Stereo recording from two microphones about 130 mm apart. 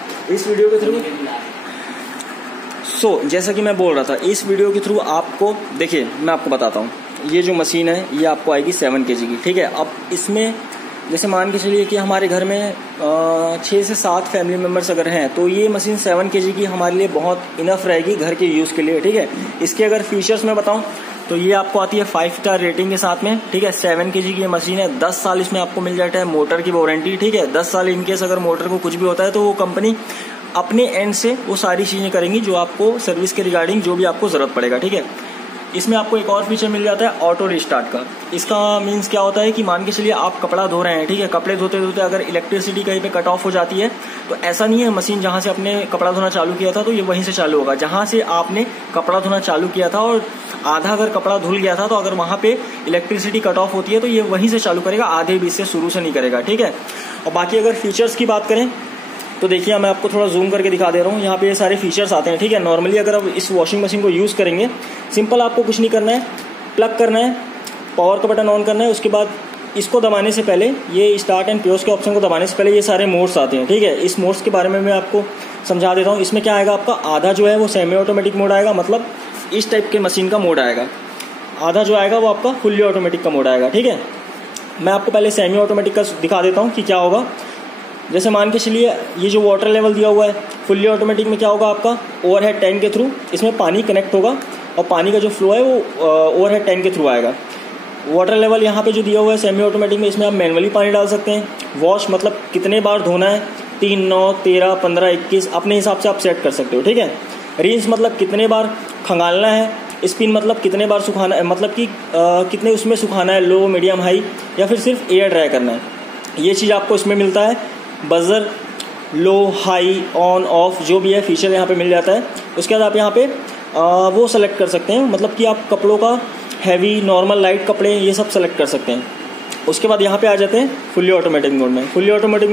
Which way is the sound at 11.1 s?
10° right (ahead or behind).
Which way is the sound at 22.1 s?
10° right (ahead or behind).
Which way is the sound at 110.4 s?
Centre (ahead or behind).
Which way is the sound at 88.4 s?
Centre (ahead or behind).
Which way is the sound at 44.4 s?
10° right (ahead or behind).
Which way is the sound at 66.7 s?
5° left (ahead or behind).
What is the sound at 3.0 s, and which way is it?
Speech, centre (ahead or behind).